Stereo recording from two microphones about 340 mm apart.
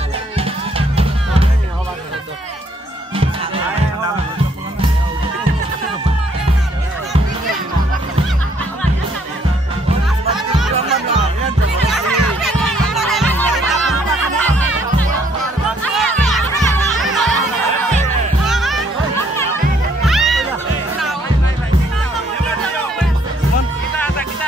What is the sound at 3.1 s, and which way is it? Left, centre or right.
Music, centre.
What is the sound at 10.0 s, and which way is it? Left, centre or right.
Music, centre.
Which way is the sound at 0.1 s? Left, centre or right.
Centre.